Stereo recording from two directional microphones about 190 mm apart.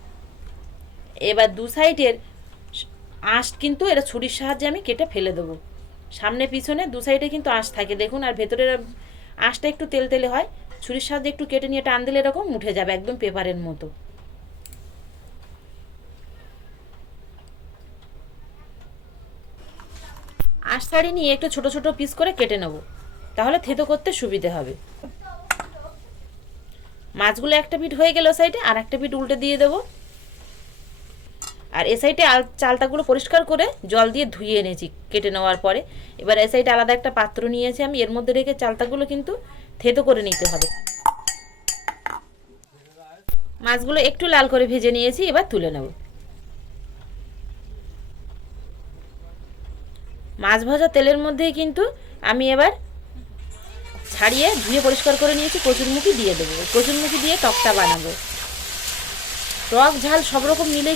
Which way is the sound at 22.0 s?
Centre (ahead or behind).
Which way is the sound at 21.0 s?
25° left (ahead or behind).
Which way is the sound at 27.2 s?
Centre (ahead or behind).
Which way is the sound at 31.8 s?
Centre (ahead or behind).